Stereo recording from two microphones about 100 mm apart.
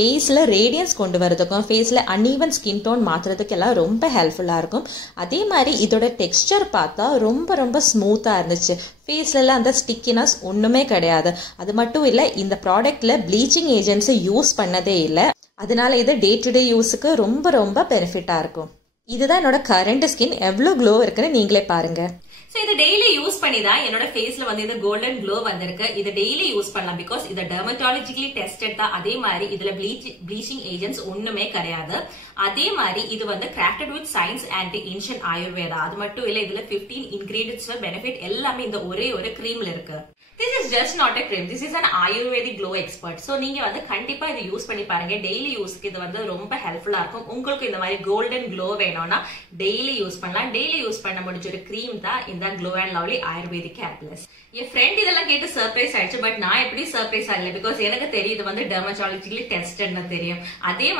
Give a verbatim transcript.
ஃபேஸில் ரேடியன்ஸ் கொண்டு வரதுக்கும் ஃபேஸில் அன்ஈவன் ஸ்கின் டோன் மாற்றுறதுக்கெல்லாம் ரொம்ப ஹெல்ப்ஃபுல்லாக இருக்கும். அதே மாதிரி இதோட டெக்ஸ்டர் பார்த்தா ரொம்ப ரொம்ப ஸ்மூத்தாக இருந்துச்சு. ஃபேஸ்லலாம் அந்த ஸ்டிக்கினஸ் ஒன்றுமே கிடையாது. அது மட்டும் இல்லை, இந்த ப்ராடக்டில் ப்ளீச்சிங் ஏஜென்ட்ஸை யூஸ் பண்ணதே இல்லை. அதனால இது டே டு டே யூஸுக்கு ரொம்ப ரொம்ப பெனிஃபிட்டாக இருக்கும். இதுதான் என்னோட கரண்ட் ஸ்கின். எவ்வளோ க்ளோ இருக்குன்னு நீங்களே பாருங்க. ஸோ இது டெய்லி யூஸ் பண்ணி தான் என்னோட ஃபேஸ்ல வந்து இது கோல்டன் க்ளோ வந்திருக்கு. இது டெய்லி யூஸ் பண்ணலாம். பிகாஸ் இது டெர்மட்டாலஜிக்கலி டெஸ்டட் தான். அதே மாதிரி இதுல ப்ளீச் ப்ளீச்சிங் ஏஜென்ட்ஸ் ஒண்ணுமே கிடையாது. அதே மாதிரி இது வந்து crafted with science and ancient Ayurveda. அது மட்டும் இல்ல, இதுல பிப்டீன் இன்கிரீடியன்ட்ஸ் பெனிஃபிட் எல்லாமே இந்த ஒரே ஒரு கிரீம்ல இருக்கு. This is just not a cream. This is an Ayurvedic glow expert. So நீங்க வந்து கண்டிப்பா இதை யூஸ் பண்ணி பாருங்க. டெய்லி யூஸ்க்கு இது வந்து ரொம்ப ஹெல்ப்ஃபுல்லா இருக்கும். உங்களுக்கு இந்த மாதிரி கோல்டன் க்ளோ வேணும்னா டெய்லி யூஸ் பண்ணலாம். டெய்லி யூஸ் பண்ண முடிஞ்ச ஒரு கிரீம் தான் இந்த Glow and Lovely Ayurvedic Hair Plus. N friend இதெல்லாம் கேட்டு சர்ப்ரைஸ் ஆயிடுச்சு. பட் நான் எப்படி சர்ப்ரைஸ் ஆகல, பிகாஸ் எனக்கு தெரியும் இது வந்து டெர்மட்டாலஜிக்கலி டெஸ்டட்னு தெரியும். அதே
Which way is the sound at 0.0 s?
45° left (ahead or behind).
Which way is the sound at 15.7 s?
35° left (ahead or behind).